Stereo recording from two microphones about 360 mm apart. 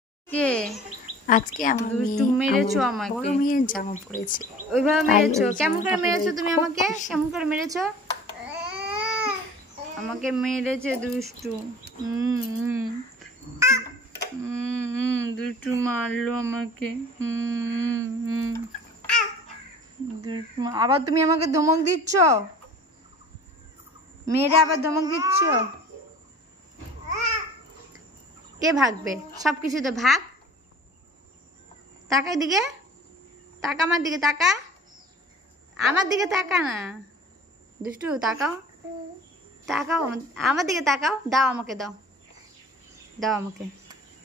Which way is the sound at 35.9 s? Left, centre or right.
Centre.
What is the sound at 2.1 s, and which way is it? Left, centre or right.
Speech, centre.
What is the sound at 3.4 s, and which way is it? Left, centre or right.
A woman's voice, left.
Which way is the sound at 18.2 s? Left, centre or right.
Right.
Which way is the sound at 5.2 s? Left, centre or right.
Centre.